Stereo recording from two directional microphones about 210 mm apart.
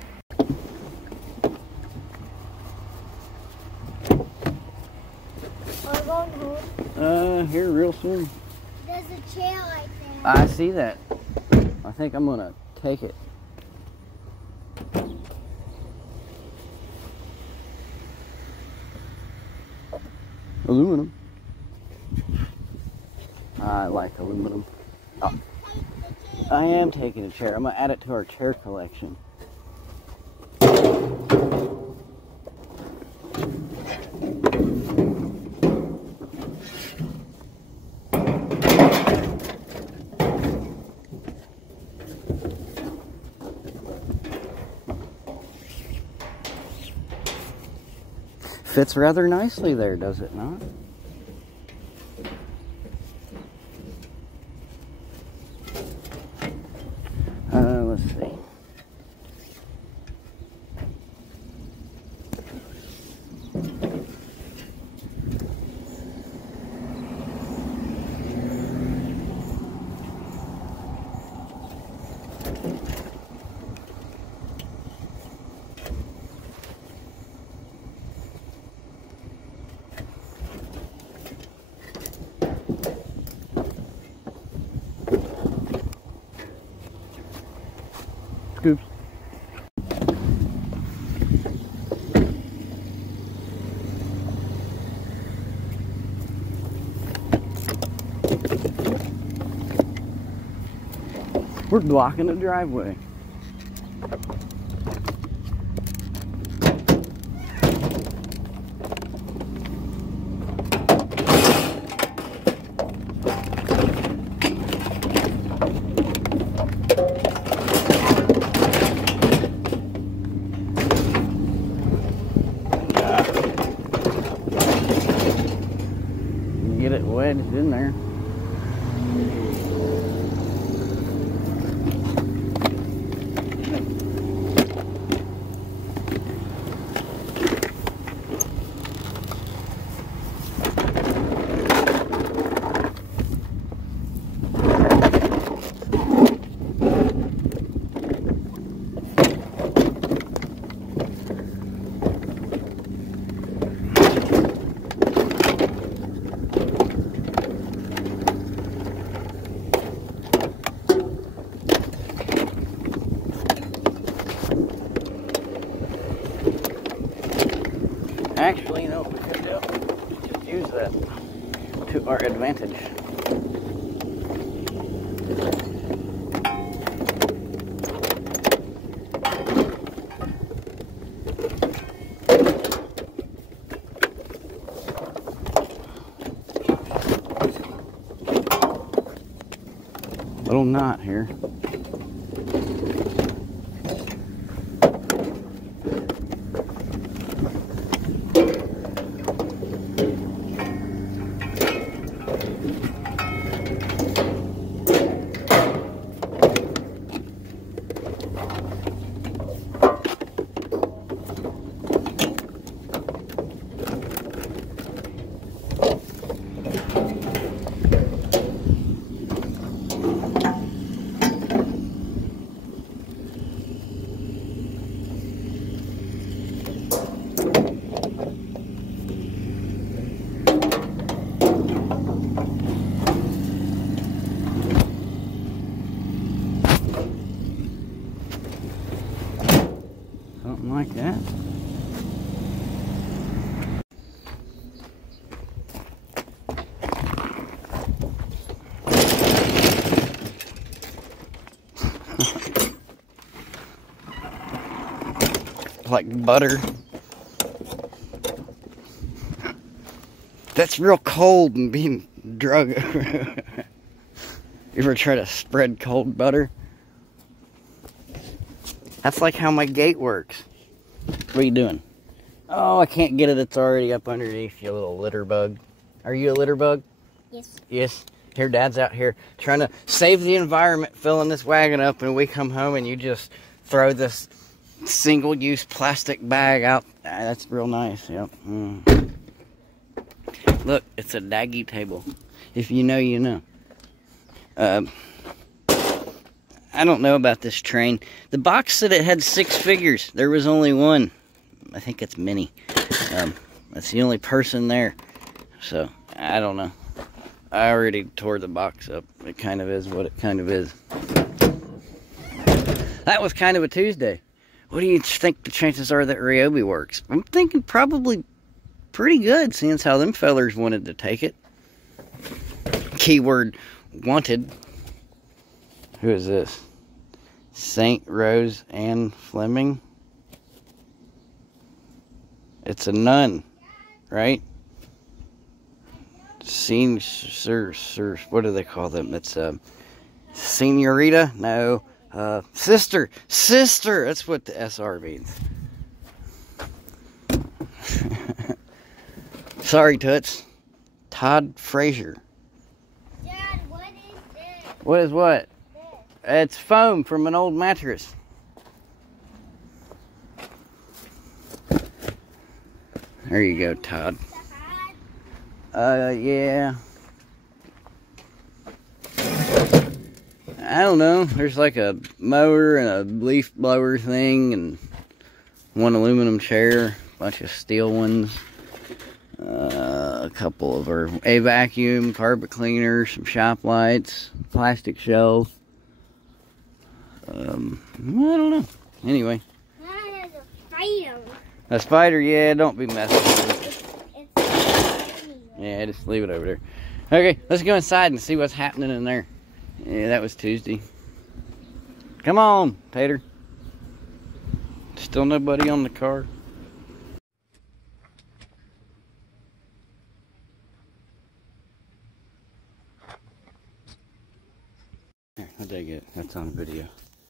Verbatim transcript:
Are we going home? Uh, here real soon. There's a chair right there. I see that. I think I'm gonna take it. Aluminum. I like aluminum. Oh. I am taking a chair. I'm gonna add it to our chair collection. Fits rather nicely there, does it not? Uh, let's see. Scoops. We're blocking the driveway. Get it wedged in there. Actually, you know what we could do? Just use that to our advantage. Little knot here. Something like that. Like butter. That's real cold and being drug. You ever try to spread cold butter? That's like how my gate works. What are you doing? Oh, I can't get it. It's already up underneath, you little litter bug. Are you a litter bug? Yes. Yes. Here, Dad's out here trying to save the environment, filling this wagon up, and we come home and you just throw this single-use plastic bag out. Ah, that's real nice. Yep. Mm. Look, it's a daggy table. If you know, you know. Uh, I don't know about this train. The box said it had six figures. There was only one. I think it's Minnie. Um, that's the only person there. So, I don't know. I already tore the box up. It kind of is what it kind of is. That was kind of a Tuesday. What do you think the chances are that Ryobi works? I'm thinking probably pretty good, seeing as how them fellers wanted to take it. Keyword wanted. Who is this? Saint Rose Ann Fleming. It's a nun, right? Senior, sir, sir, what do they call them? It's a senorita? No. Uh, sister, sister, that's what the S R means. Sorry, Toots. Todd Frazier. Dad, what is this? What is what? This. It's foam from an old mattress. There you go, Todd. Uh, yeah. I don't know. There's like a mower and a leaf blower thing and one aluminum chair, a bunch of steel ones, uh, a couple of our a vacuum, carpet cleaner, some shop lights, plastic shelves. Um, I don't know. Anyway. There's a spider. A spider? Yeah, don't be messing with it. It's, it's yeah, just leave it over there. Okay, let's go inside and see what's happening in there. Yeah, that was Tuesday. Come on, Tater. Still nobody on the car. Here, what did I get? That's on video.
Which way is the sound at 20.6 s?
20° left (ahead or behind).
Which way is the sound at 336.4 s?
10° left (ahead or behind).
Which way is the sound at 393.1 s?
15° left (ahead or behind).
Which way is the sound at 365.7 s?
15° left (ahead or behind).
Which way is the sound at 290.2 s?
Centre (ahead or behind).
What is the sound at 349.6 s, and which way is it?
Speech, 5° left (ahead or behind).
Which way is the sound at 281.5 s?
5° left (ahead or behind).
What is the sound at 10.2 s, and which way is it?
Speech, 5° right (ahead or behind).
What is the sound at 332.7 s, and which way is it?
Speech, 5° left (ahead or behind).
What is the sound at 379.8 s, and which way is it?
Speech, 20° left (ahead or behind).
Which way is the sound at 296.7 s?
Centre (ahead or behind).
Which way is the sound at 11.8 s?
15° left (ahead or behind).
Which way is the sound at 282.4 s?
20° left (ahead or behind).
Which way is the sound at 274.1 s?
5° left (ahead or behind).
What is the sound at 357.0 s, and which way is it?
Speech, 15° right (ahead or behind).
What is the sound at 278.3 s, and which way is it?
Speech, 25° left (ahead or behind).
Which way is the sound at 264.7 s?
Centre (ahead or behind).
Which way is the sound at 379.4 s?
35° left (ahead or behind).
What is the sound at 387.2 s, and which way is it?
Speech, centre (ahead or behind).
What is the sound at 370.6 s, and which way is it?
Dog, 15° left (ahead or behind).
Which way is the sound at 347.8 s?
5° left (ahead or behind).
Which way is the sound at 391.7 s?
Centre (ahead or behind).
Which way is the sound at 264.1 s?
15° left (ahead or behind).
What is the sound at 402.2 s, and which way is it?
Speech, 20° left (ahead or behind).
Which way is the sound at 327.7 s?
5° left (ahead or behind).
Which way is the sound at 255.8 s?
10° left (ahead or behind).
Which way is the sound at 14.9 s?
35° left (ahead or behind).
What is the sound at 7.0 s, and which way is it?
Speech, 30° left (ahead or behind).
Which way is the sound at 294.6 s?
10° left (ahead or behind).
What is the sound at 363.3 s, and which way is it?
Speech, 15° left (ahead or behind).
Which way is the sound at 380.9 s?
10° left (ahead or behind).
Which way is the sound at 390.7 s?
25° left (ahead or behind).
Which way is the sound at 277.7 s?
30° left (ahead or behind).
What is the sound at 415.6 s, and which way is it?
Speech, 40° left (ahead or behind).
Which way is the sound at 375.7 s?
10° left (ahead or behind).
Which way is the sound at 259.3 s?
10° right (ahead or behind).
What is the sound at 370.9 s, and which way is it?
Speech, 15° left (ahead or behind).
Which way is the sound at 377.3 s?
15° left (ahead or behind).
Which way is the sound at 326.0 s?
10° left (ahead or behind).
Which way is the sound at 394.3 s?
5° left (ahead or behind).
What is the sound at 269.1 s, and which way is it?
Speech, 5° left (ahead or behind).